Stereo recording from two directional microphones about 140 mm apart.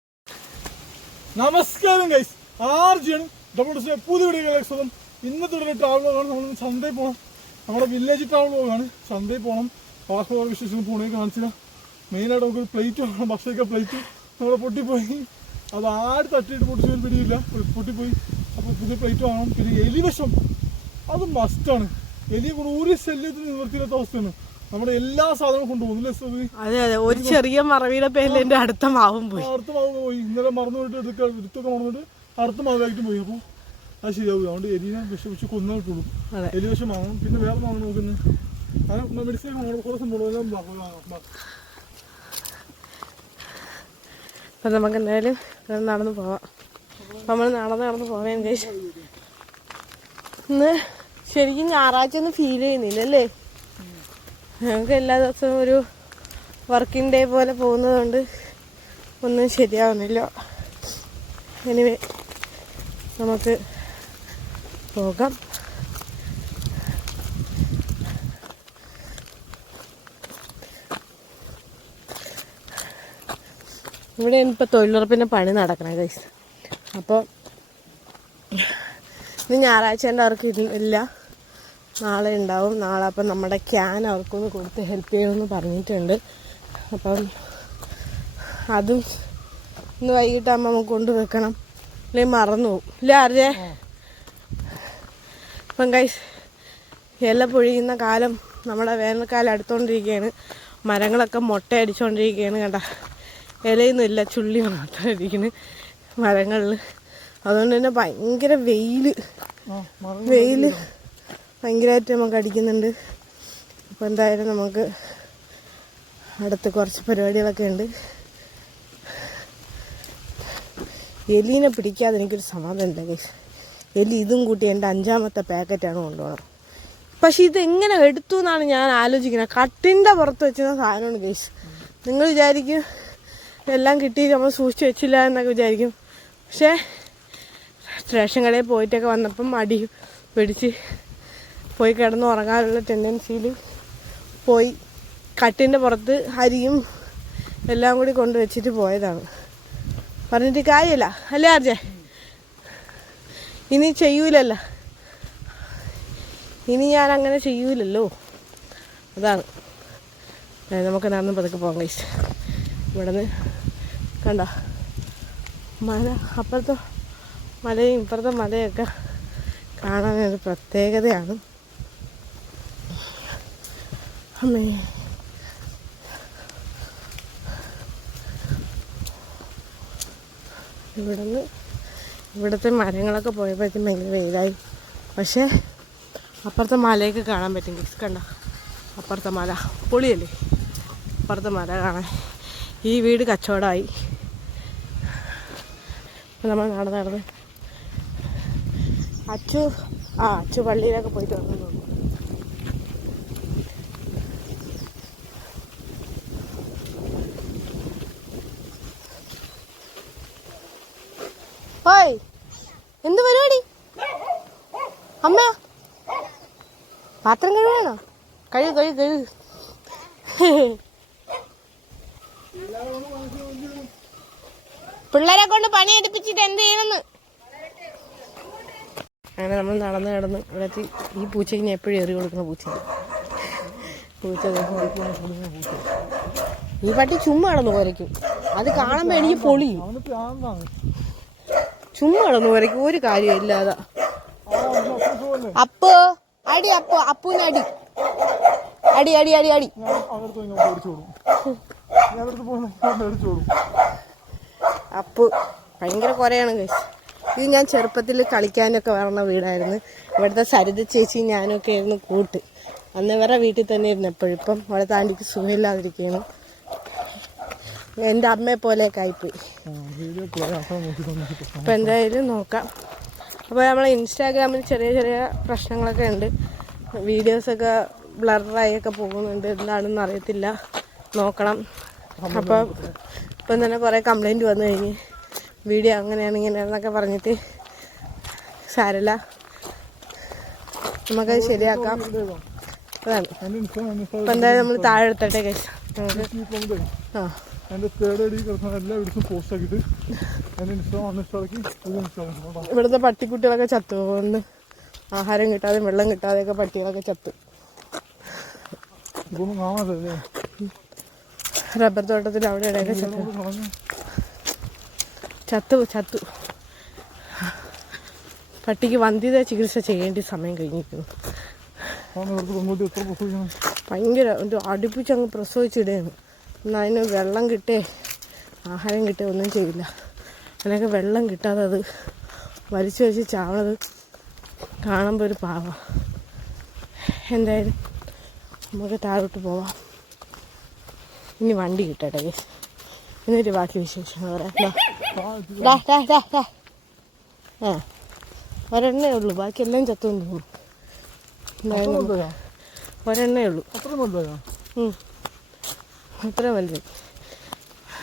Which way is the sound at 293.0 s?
15° right (ahead or behind).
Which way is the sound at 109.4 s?
35° left (ahead or behind).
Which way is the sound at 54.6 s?
10° right (ahead or behind).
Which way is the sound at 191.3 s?
10° left (ahead or behind).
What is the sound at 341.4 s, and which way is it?
Speech, 5° right (ahead or behind).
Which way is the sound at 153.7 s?
20° right (ahead or behind).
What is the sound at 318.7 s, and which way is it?
Speech, 10° right (ahead or behind).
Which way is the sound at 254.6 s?
30° right (ahead or behind).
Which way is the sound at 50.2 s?
5° right (ahead or behind).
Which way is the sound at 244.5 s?
55° right (ahead or behind).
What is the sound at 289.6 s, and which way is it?
Dog, 35° left (ahead or behind).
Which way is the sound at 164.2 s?
20° left (ahead or behind).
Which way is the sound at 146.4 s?
20° right (ahead or behind).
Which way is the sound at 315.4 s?
15° right (ahead or behind).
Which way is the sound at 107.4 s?
20° right (ahead or behind).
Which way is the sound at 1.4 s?
45° right (ahead or behind).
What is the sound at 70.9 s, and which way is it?
Skateboard, 30° left (ahead or behind).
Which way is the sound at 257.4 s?
25° right (ahead or behind).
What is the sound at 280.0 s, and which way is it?
Speech, centre (ahead or behind).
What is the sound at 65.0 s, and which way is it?
Speech, 10° right (ahead or behind).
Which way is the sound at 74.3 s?
40° right (ahead or behind).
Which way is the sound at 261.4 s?
45° right (ahead or behind).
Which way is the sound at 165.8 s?
25° left (ahead or behind).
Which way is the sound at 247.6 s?
55° right (ahead or behind).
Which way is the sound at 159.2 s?
Centre (ahead or behind).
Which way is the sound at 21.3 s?
50° right (ahead or behind).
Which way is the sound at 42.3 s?
35° right (ahead or behind).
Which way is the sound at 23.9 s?
50° right (ahead or behind).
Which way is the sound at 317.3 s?
15° right (ahead or behind).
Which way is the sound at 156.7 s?
20° right (ahead or behind).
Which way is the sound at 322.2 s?
20° left (ahead or behind).